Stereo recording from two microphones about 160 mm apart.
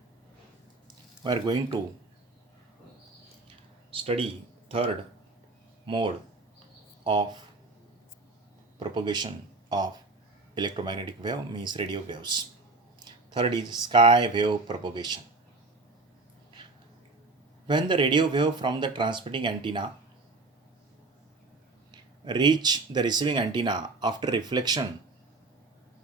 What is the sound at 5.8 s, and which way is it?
Speech, 30° right (ahead or behind).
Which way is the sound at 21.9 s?
25° right (ahead or behind).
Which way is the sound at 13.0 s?
30° right (ahead or behind).